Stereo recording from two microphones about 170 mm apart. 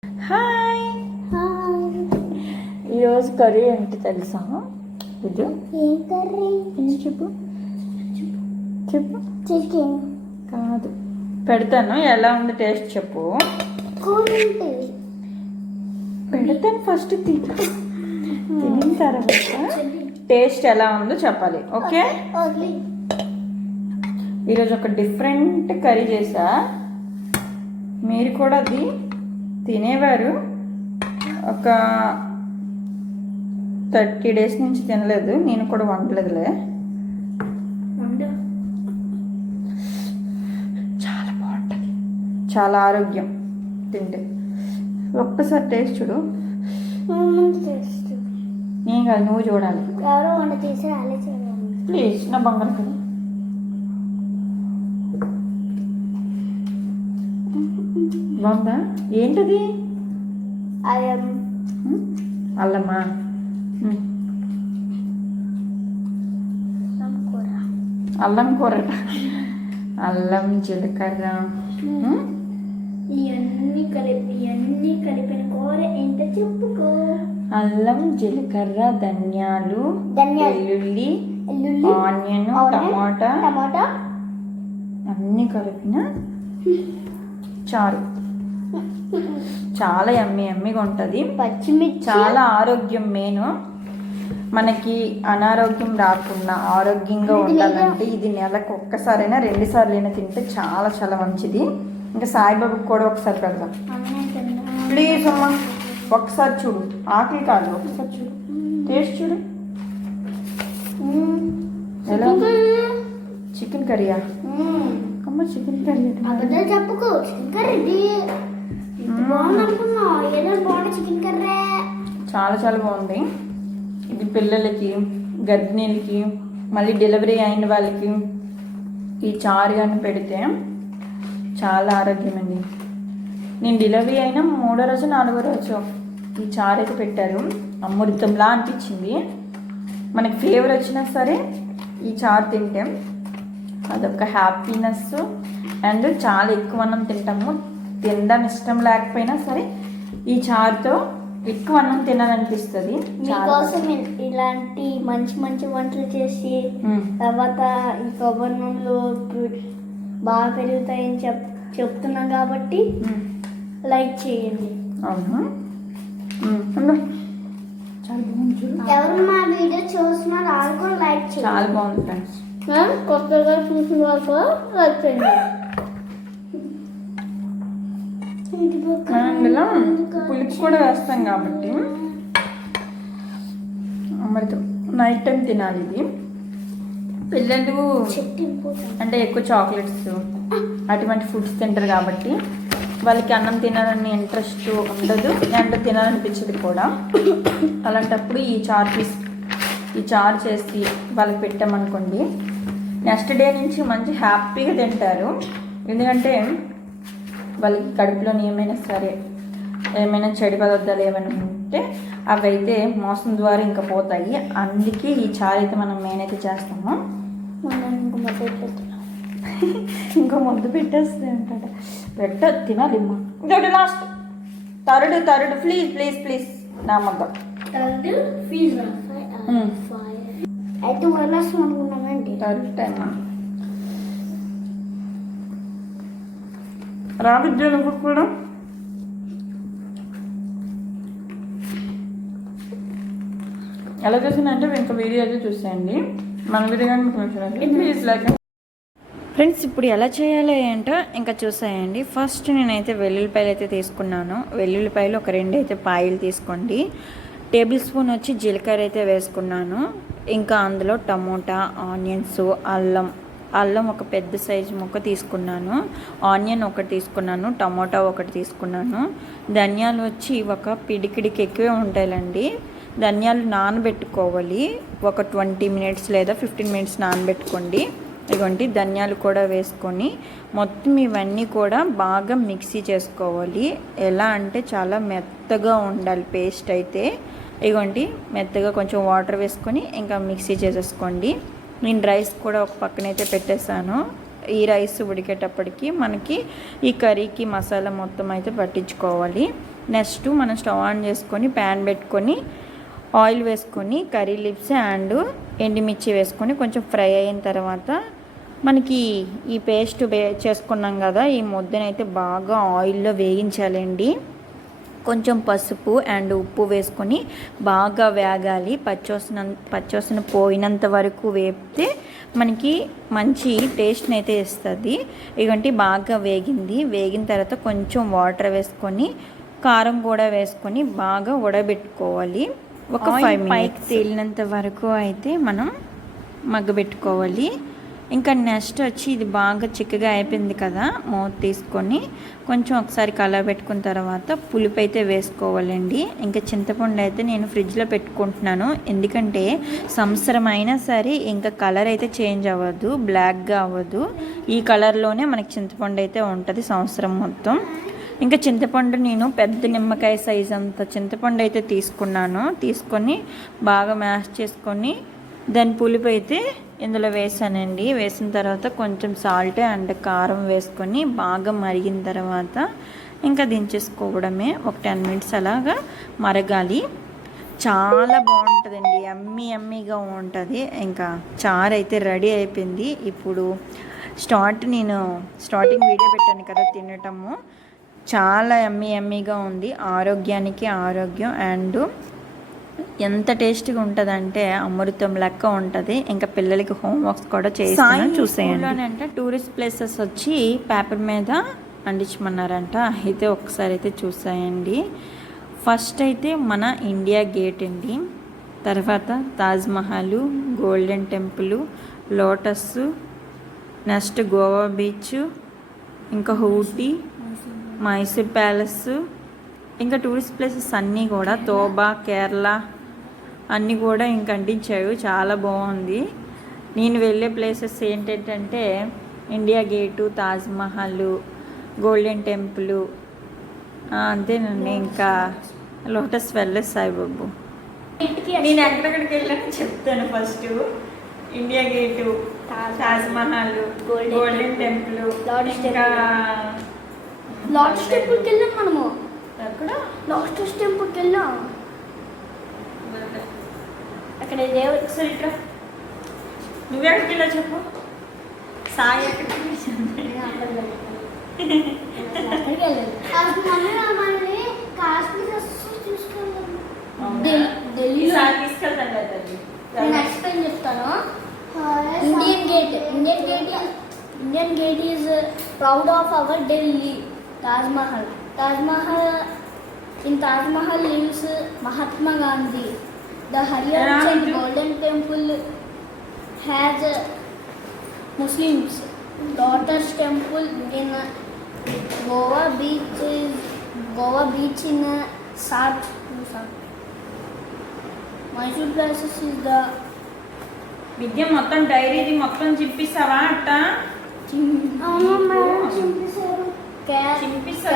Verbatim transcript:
Hi ఈరోజు curry ఏంటి తెలుసా? ఇది ఏం కర్రీ? చెప్పు చెప్పు. చికెన్ కాదు, పెడతాను. ఎలా ఉంది టేస్ట్ చెప్పు. పెడతాను, ఫస్ట్ తిను. తినిన తర్వాత టేస్ట్ ఎలా ఉందో చెప్పాలి. ఓకే? ఈరోజు ఒక డిఫరెంట్ కర్రీ చేసా. మీరు కూడా అది తినేవారు, ఒక థర్టీ డేస్ నుంచి తినలేదు. నేను కూడా వండలేదులే. చాలా బాగుంటుంది, చాలా ఆరోగ్యం తింటే. ఒక్కసారి టేస్ట్ చూడు. నేను కాదు, నువ్వు చూడాలి. ప్లీజ్ నా బంగారు కదా. బాగుందా? ఏంటది? అల్లం. అల్లమా? అల్లం కూర. అల్లం, జీలకర్ర ఇవన్నీ కలిపి ఇవన్నీ కలిపిన కూర ఏంటో చెప్పుకో. అల్లం, జీలకర్ర, ధనియాలు, వెల్లుల్లి, ఆనియన్, టమాటా టమాటా అన్నీ కలిపిన చారు. చాలా ఎమ్మి ఎమ్మిగా ఉంటుంది. పచ్చిమిర్చి చాలా ఆరోగ్యం. మెయిన్ మనకి అనారోగ్యం రాకుండా ఆరోగ్యంగా ఉండాలంటే ఇది నెలకు ఒక్కసారైనా రెండు సార్లు అయినా తింటే చాలా చాలా మంచిది. ఇంకా సాయిబాబాకి కూడా ఒకసారి పెడదాం ప్లీజ్ అమ్మా. ఒకసారి చూడు, ఆకలి కాదు, ఒకసారి చూడు, టేస్ట్ చూడు. ఎలా? చికెన్ కర్రీయా? అమ్మ చికెన్ కర్రీ చెప్పుకో. చికెన్ కర్రీ చికెన్ కర్రీ చాలా చాలా బాగుంది. ఇది పిల్లలకి, గర్భిణీలకి, మళ్ళీ డెలివరీ అయిన వాళ్ళకి ఈ చారు కానీ పెడితే చాలా ఆరోగ్యమండి. నేను డెలివరీ అయినా మూడో రోజు నాలుగో రోజు ఈ చారు అయితే పెట్టారు. అమృతంలా అనిపించింది. మనకి ఫీవర్ వచ్చినా సరే ఈ చారు తింటాం, అదొక హ్యాపీనెస్. అండ్ చాలా ఎక్కువ అన్నం తింటాము. తినడం ఇష్టం లేకపోయినా సరే ఈ చారుతో ఎక్కువ అన్నం తినాలనిపిస్తుంది. మీకోసం ఇలాంటి మంచి మంచి వంటలు చేసి తర్వాత ఈ కొబ్బరి నూనెలు బాగా పెరుగుతాయని చెప్ చెప్తున్నాం కాబట్టి లైక్ చేయండి. అవునా? చాలా బాగుంది. ఎవరు మా వీడియో చూస్తున్నారు వాళ్ళు కూడా లైక్ చేయండి. చాలా బాగుంది ఫ్రెండ్స్. కొత్తగా చూసిన వాళ్ళు లైక్ చేయండి. అందులో పులుపు కూడా వేస్తాం కాబట్టి అమృతం. నైట్ టైం తినాలి ఇది. పిల్లలు అంటే ఎక్కువ చాక్లెట్స్ అటువంటి ఫుడ్స్ తింటారు కాబట్టి వాళ్ళకి అన్నం తినాలని ఇంట్రెస్ట్ ఉండదు, అండ్ తినాలనిపించదు కూడా. అలాంటప్పుడు ఈ చారు తీసి ఈ చారు చేసి వాళ్ళకి పెట్టామనుకోండి, నెక్స్ట్ డే నుంచి మంచి హ్యాపీగా తింటారు. ఎందుకంటే వాళ్ళకి కడుపులో ఏమైనా సరే ఏమైనా చెడు పదార్థాలు ఏమైనా ఉంటే అవి అయితే మోసం ద్వారా ఇంకా పోతాయి. అందుకే ఈ చారు అయితే మనం మెయిన్ అయితే చేస్తాము. ఇంకో ముద్దు పెట్టేస్తుంది అంట. పెట్ట తినాలి అమ్మా. ఇంకోటి లాస్ట్ తరుడు తరుడు ప్లీజ్ ప్లీజ్ ప్లీజ్ నా ముద్ద అయితే అనుకున్నామండి. తరుడు టైం రాబిద్యాలకు కూడా ఎలా చేసిందంటే ఇంకా వీడియో అయితే చూసేయండి. మన వీడియో కానీ మీకు ప్లీజ్ లైక్. ఫ్రెండ్స్ ఇప్పుడు ఎలా చేయాలి ఏంటో ఇంకా చూసేయండి. ఫస్ట్ నేనైతే వెల్లుల్లిపాయలు అయితే తీసుకున్నాను. వెల్లుల్లిపాయలు ఒక రెండు అయితే పాయలు తీసుకోండి. టేబుల్ స్పూన్ వచ్చి జీలకర్ర అయితే వేసుకున్నాను. ఇంకా అందులో టమోటా, ఆనియన్స్, అల్లం అల్లం ఒక పెద్ద సైజు ముక్క తీసుకున్నాను, ఆనియన్ ఒకటి తీసుకున్నాను, టమోటా ఒకటి తీసుకున్నాను. ధనియాలు వచ్చి ఒక పిడికిడికి ఎక్కువే ఉంటాయండి. ధనియాలు నానబెట్టుకోవాలి, ఒక ట్వంటీ మినిట్స్ లేదా ఫిఫ్టీన్ మినిట్స్ నానబెట్టుకోండి. ఇదిగోండి ధనియాలు కూడా వేసుకొని మొత్తం ఇవన్నీ కూడా బాగా మిక్సీ చేసుకోవాలి. ఎలా అంటే చాలా మెత్తగా ఉండాలి పేస్ట్ అయితే. ఇదిగోండి మెత్తగా కొంచెం వాటర్ వేసుకొని ఇంకా మిక్సీ చేసేసుకోండి. నేను రైస్ కూడా ఒక పక్కనైతే పెట్టేశాను. ఈ రైస్ ఉడికేటప్పటికి మనకి ఈ కర్రీకి మసాలా మొత్తం అయితే పట్టించుకోవాలి. నెక్స్ట్ మనం స్టవ్ ఆన్ చేసుకొని ప్యాన్ పెట్టుకొని ఆయిల్ వేసుకొని కర్రీ లీవ్స్ అండ్ ఎండుమిర్చి వేసుకొని కొంచెం ఫ్రై అయిన తర్వాత మనకి ఈ పేస్ట్ వే చేసుకున్నాం కదా, ఈ ముద్దనైతే బాగా ఆయిల్లో వేయించాలండి. కొంచెం పసుపు అండ్ ఉప్పు వేసుకొని బాగా వేగాలి. పచ్చోసిన పచ్చోసిన పోయినంత వరకు వేపితే మనకి మంచి టేస్ట్ని అయితే ఇస్తుంది. ఇటువంటి బాగా వేగింది. వేగిన తర్వాత కొంచెం వాటర్ వేసుకొని కారం కూడా వేసుకొని బాగా ఉడబెట్టుకోవాలి. ఒక ఫైవ్ మినిట్స్ తేలినంత వరకు అయితే మనం మగ్గబెట్టుకోవాలి. ఇంకా నెక్స్ట్ వచ్చి ఇది బాగా చిక్కగా అయిపోయింది కదా, మూత తీసుకొని కొంచెం ఒకసారి కలబెట్టుకున్న తర్వాత పులుపు అయితే వేసుకోవాలండి. ఇంకా చింతపండు అయితే నేను ఫ్రిడ్జ్లో పెట్టుకుంటున్నాను, ఎందుకంటే సంవత్సరం అయినా సరే ఇంకా కలర్ అయితే చేంజ్ అవ్వదు, బ్లాక్గా అవ్వదు. ఈ కలర్లోనే మనకి చింతపండు అయితే ఉంటుంది సంవత్సరం మొత్తం. ఇంకా చింతపండు నేను పెద్ద నిమ్మకాయ సైజ్ అంత చింతపండు అయితే తీసుకున్నాను. తీసుకొని బాగా మ్యాష్ చేసుకొని దాని పులుపు అయితే ఇందులో వేసానండి. వేసిన తర్వాత కొంచెం సాల్ట్ అండ్ కారం వేసుకొని బాగా మరిగిన తర్వాత ఇంకా దించేసుకోవడమే. ఒక టెన్ మినిట్స్ అలాగా మరగాలి. చాలా బాగుంటుందండి, యమ్మీ యమ్మీగా ఉంటుంది. ఇంకా చారు అయితే రెడీ అయిపోయింది. ఇప్పుడు స్టార్ట్ నేను స్టార్టింగ్ వీడియో పెట్టాను కదా తినటము, చాలా యమ్మీ యమ్మీగా ఉంది. ఆరోగ్యానికి ఆరోగ్యం అండ్ ఎంత టేస్ట్గా ఉంటుందంటే అమృతం లెక్క ఉంటుంది. ఇంకా పిల్లలకి హోంవర్క్స్ కూడా చేస్తాను, చూసేయండి. అంటే టూరిస్ట్ ప్లేసెస్ వచ్చి పేపర్ మీద అంటించమన్నారంట. అయితే ఒకసారి అయితే చూసాయండి. ఫస్ట్ అయితే మన ఇండియా గేట్ అండి, తర్వాత Taj Mahal, golden temple, lotus, next Goa beach, ఇంకా ఊటీ, మైసూర్ ప్యాలెస్, ఇంకా టూరిస్ట్ ప్లేసెస్ అన్నీ కూడా తోబా, కేరళ అన్నీ కూడా ఇంక అంటించారు. చాలా బాగుంది. నేను వెళ్ళే ప్లేసెస్ ఏంటంటే India gate, Taj Mahal, golden temple, అంతేనండి. ఇంకా లోటస్ వెళ్ళేసి సాయిబాబు. నేను ఎక్కడెక్కడికి వెళ్ళాను చెప్తాను. First India gate, Taj Mahal, golden temple, ఇంకా లాటస్ టెంపుల్కి వెళ్ళాం మనము. అక్కడ లాటస్ టెంపుల్కి వెళ్ళాం. అక్కడ ఒకసారి ఇట్లా నువ్వు ఎక్కడికి వెళ్ళా చెప్పు. సాయి ఎక్కడికి తీసుకెళ్తాను కదా. నెక్స్ట్ టైం చెప్తాను. Indian gate Indian gate Indian gate is uh, proud of our Delhi. Taj Mahal. Taj Mahal. In Taj Mahal lives uh, Mahatma Gandhi. The Heritage and Golden Temple has uh, Muslims. Lotus Temple in uh, Goa Beach is Goa Beach in uh, South. Mysore Palace is the విద్య మొత్తం డైరీది మొత్తం చింపిస్తావా అట్ట? చింపిస్తారు.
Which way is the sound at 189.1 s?
10° left (ahead or behind).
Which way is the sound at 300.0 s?
Centre (ahead or behind).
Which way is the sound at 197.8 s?
10° left (ahead or behind).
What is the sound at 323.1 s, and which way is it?
A woman's voice, centre (ahead or behind).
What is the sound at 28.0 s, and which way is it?
A woman's voice, 10° left (ahead or behind).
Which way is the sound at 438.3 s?
5° left (ahead or behind).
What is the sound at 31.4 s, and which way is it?
A woman's voice, 10° left (ahead or behind).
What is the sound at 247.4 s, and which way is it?
A woman's voice, 15° left (ahead or behind).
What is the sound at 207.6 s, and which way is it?
A woman's voice, 15° left (ahead or behind).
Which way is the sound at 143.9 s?
10° left (ahead or behind).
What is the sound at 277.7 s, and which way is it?
A woman's voice, centre (ahead or behind).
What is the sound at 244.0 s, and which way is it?
A woman's voice, 10° left (ahead or behind).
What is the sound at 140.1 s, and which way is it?
Speech, 10° left (ahead or behind).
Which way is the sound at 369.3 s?
5° left (ahead or behind).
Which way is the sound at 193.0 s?
5° left (ahead or behind).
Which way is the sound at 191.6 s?
Centre (ahead or behind).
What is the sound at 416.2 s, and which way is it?
A woman's voice, centre (ahead or behind).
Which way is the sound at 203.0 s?
15° left (ahead or behind).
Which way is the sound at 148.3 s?
10° left (ahead or behind).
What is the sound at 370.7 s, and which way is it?
Speech, centre (ahead or behind).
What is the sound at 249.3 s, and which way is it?
A woman's voice, 10° right (ahead or behind).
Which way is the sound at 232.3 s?
15° left (ahead or behind).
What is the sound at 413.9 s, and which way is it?
A woman's voice, centre (ahead or behind).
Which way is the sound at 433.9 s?
5° left (ahead or behind).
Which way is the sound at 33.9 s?
Centre (ahead or behind).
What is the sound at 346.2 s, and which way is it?
A woman's voice, 5° left (ahead or behind).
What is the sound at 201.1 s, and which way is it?
A woman's voice, 15° left (ahead or behind).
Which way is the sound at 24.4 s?
15° left (ahead or behind).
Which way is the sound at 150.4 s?
10° left (ahead or behind).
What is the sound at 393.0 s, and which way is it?
A woman's voice, centre (ahead or behind).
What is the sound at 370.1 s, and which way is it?
A woman's voice, 20° right (ahead or behind).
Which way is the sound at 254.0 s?
Centre (ahead or behind).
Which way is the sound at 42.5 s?
5° left (ahead or behind).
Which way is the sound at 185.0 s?
10° left (ahead or behind).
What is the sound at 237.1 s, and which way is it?
A woman's voice, 15° left (ahead or behind).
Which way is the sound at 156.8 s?
5° left (ahead or behind).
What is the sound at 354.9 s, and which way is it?
A woman's voice, 10° right (ahead or behind).